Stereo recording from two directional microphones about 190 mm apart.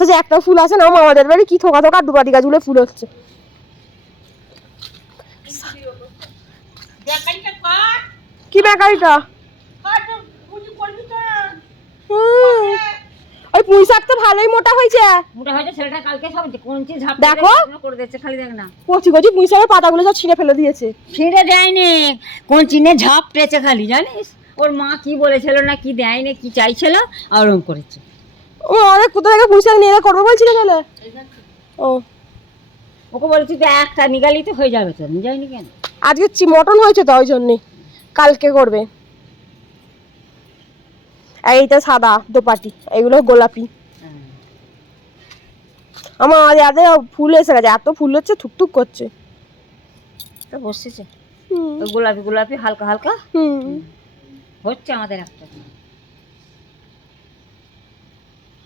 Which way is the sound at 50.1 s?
60° left (ahead or behind).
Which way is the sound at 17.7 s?
80° left.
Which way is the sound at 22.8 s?
45° left (ahead or behind).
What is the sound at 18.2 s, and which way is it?
Speech, 60° left (ahead or behind).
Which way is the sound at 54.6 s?
70° left (ahead or behind).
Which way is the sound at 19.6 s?
20° left (ahead or behind).